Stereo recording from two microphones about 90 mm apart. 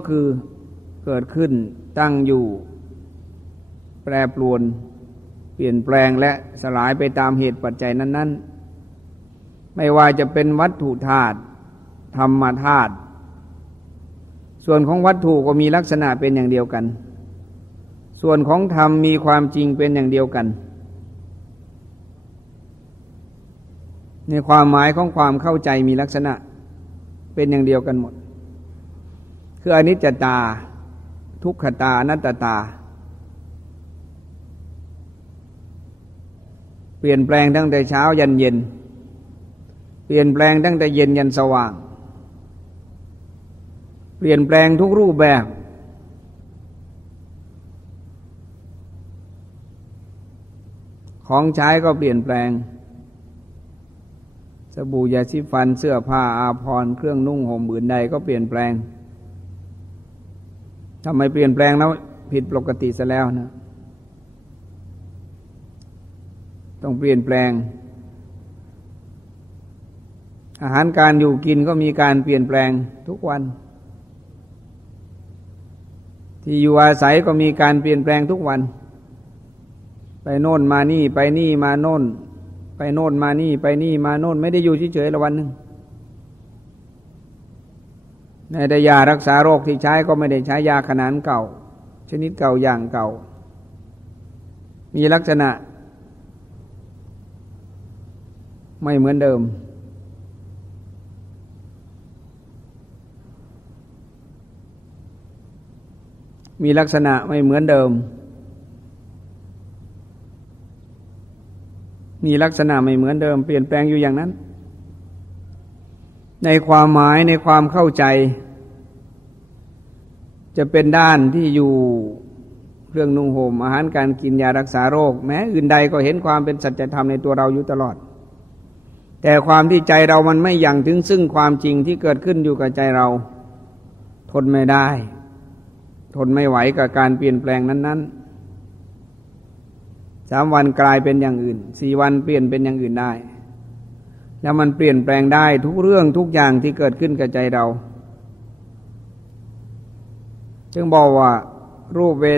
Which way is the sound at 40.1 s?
30° right (ahead or behind).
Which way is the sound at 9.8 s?
25° right (ahead or behind).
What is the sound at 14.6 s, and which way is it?
A man's voice, 25° right (ahead or behind).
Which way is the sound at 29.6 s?
25° right (ahead or behind).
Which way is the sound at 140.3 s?
25° right (ahead or behind).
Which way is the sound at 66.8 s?
25° right (ahead or behind).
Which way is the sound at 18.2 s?
25° right (ahead or behind).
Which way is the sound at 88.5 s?
20° right (ahead or behind).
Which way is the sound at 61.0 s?
25° right (ahead or behind).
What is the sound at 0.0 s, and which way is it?
A man's voice, 25° right (ahead or behind).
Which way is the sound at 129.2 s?
25° right (ahead or behind).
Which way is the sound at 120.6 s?
25° right (ahead or behind).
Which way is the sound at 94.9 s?
30° right (ahead or behind).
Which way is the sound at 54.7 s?
25° right (ahead or behind).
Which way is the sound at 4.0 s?
25° right (ahead or behind).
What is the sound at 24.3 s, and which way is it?
A man's voice, 25° right (ahead or behind).